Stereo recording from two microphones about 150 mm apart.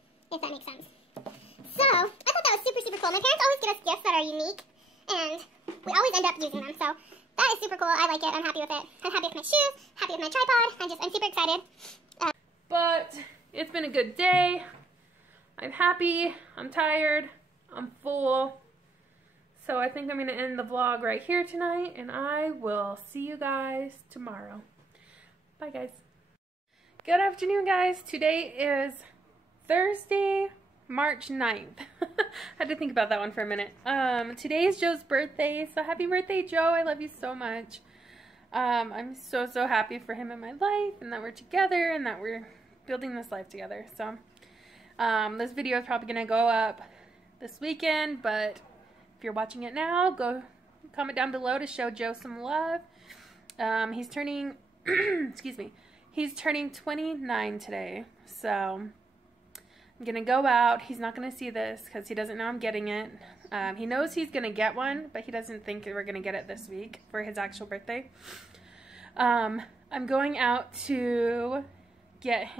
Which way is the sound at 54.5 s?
Centre (ahead or behind).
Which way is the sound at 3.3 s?
Centre (ahead or behind).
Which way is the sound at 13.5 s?
5° right (ahead or behind).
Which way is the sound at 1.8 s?
40° left (ahead or behind).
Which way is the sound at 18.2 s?
10° right (ahead or behind).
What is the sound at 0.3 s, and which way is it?
A woman's voice, 40° left (ahead or behind).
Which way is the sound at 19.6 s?
10° right (ahead or behind).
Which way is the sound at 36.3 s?
10° right (ahead or behind).